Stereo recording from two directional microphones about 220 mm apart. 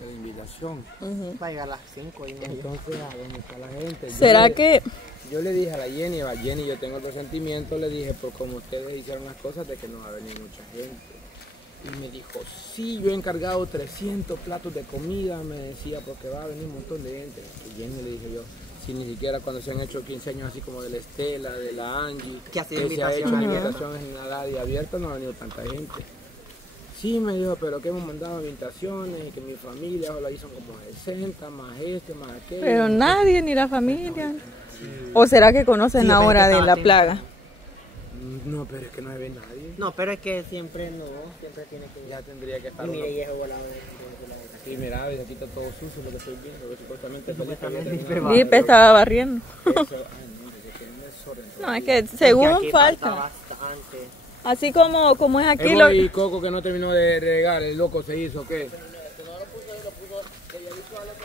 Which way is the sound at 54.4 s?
20° left (ahead or behind).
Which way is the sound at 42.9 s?
35° left (ahead or behind).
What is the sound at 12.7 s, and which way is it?
Speech, 20° left (ahead or behind).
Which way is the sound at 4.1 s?
20° left (ahead or behind).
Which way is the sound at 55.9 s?
25° left (ahead or behind).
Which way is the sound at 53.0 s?
25° right (ahead or behind).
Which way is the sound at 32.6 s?
5° left (ahead or behind).